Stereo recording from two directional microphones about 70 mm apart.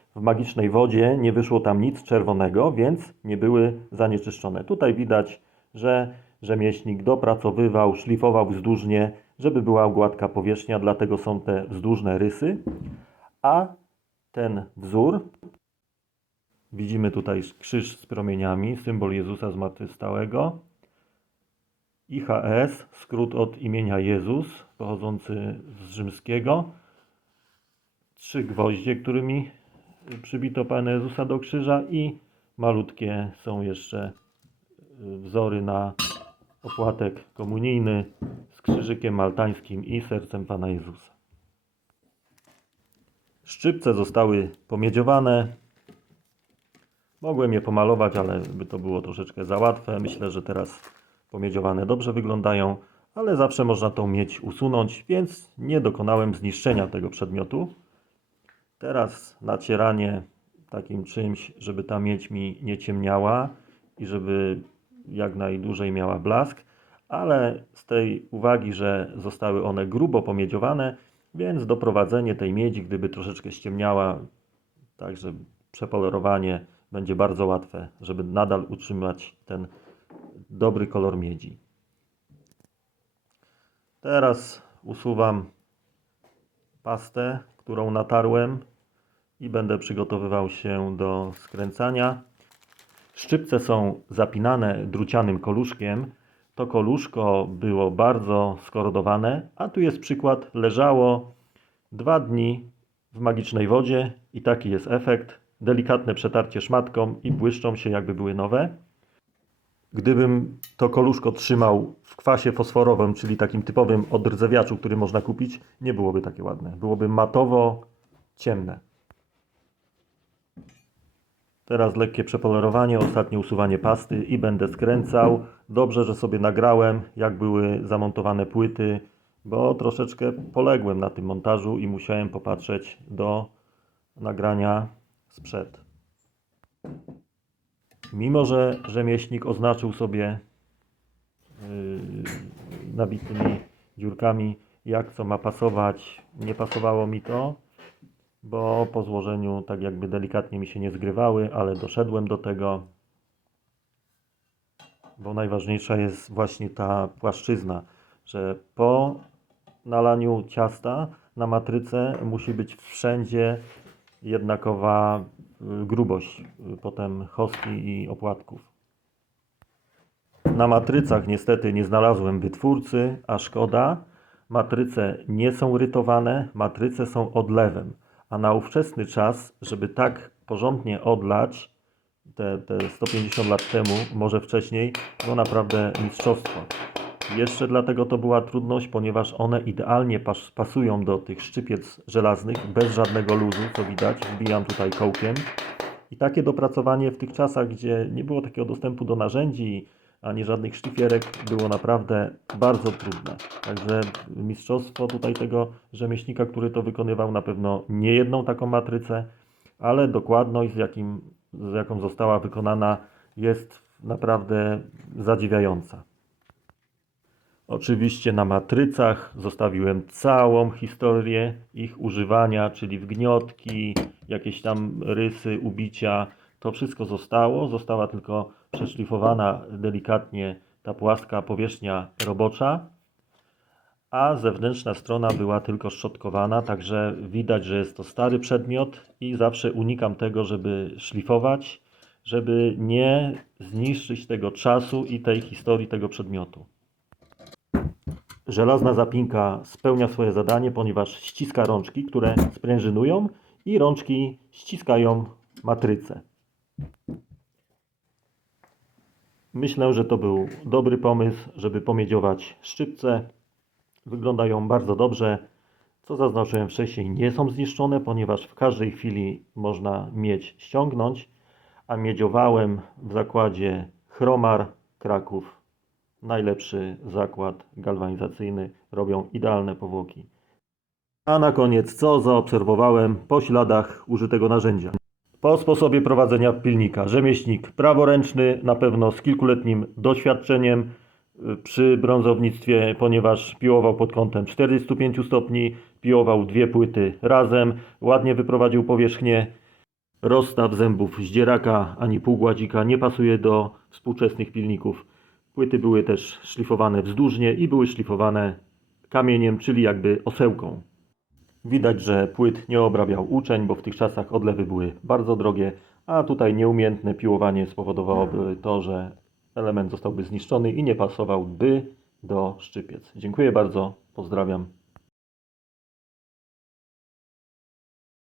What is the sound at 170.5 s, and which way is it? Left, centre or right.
Speech, right.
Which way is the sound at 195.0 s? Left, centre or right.
Right.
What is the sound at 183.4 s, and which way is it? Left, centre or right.
Speech, centre.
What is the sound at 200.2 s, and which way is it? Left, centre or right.
Speech, right.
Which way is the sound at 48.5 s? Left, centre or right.
Right.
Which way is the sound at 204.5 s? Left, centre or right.
Right.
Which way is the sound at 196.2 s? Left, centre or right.
Right.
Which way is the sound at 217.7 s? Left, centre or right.
Right.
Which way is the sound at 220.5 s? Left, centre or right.
Centre.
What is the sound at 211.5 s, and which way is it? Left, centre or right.
Speech, right.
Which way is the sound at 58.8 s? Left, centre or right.
Right.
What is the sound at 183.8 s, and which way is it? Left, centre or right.
Speech, right.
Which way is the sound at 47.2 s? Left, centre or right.
Right.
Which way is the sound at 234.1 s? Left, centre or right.
Centre.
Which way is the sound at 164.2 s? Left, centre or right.
Right.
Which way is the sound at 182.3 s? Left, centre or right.
Right.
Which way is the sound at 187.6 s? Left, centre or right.
Right.